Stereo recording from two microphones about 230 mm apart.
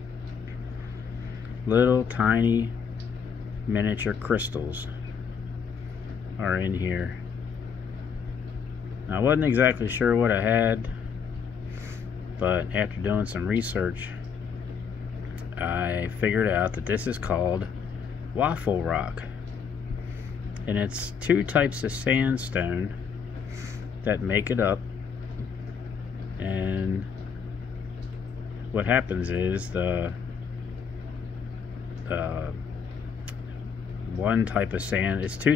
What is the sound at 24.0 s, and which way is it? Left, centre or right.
Speech, centre.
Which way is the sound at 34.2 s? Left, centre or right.
Centre.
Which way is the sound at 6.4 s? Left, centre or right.
Centre.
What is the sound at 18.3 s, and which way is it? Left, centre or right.
Speech, centre.